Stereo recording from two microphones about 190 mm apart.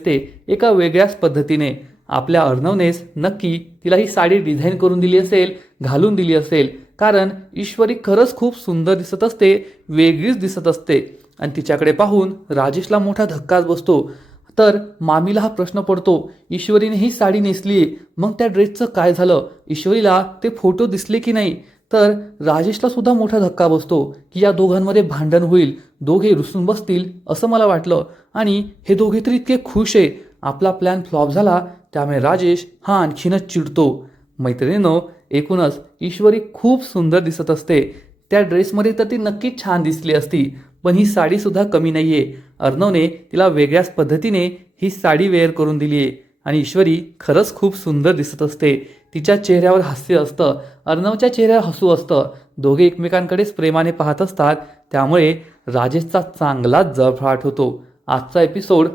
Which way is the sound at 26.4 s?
30° left (ahead or behind).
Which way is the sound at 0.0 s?
5° left (ahead or behind).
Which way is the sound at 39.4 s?
Centre (ahead or behind).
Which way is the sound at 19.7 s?
Centre (ahead or behind).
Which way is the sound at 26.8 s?
5° left (ahead or behind).